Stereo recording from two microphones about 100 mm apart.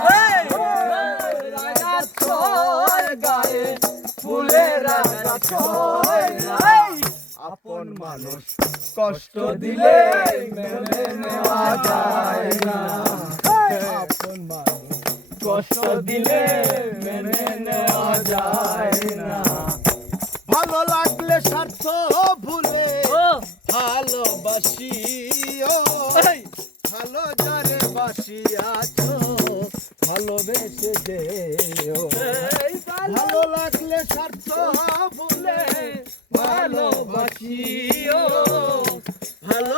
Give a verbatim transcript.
রাজা তোর গায়ে ফুলের রাজা তোর আপন মানুষ কষ্ট দিলে মেনে নেওয়া যায় না আপন মানুষ কষ্ট দিলে মেনে নেওয়া যায় না ভালো লাগলে স্বার্থ ভুলে ভালোবাসি ও ভালো যারে বাসি আছো ভালোবেসে যেও ভালো লাগলে স্বার্থ ভুলে ভালোবাসি ও ভালো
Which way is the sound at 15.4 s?
55° right (ahead or behind).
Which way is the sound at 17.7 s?
65° right (ahead or behind).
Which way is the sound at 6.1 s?
10° right (ahead or behind).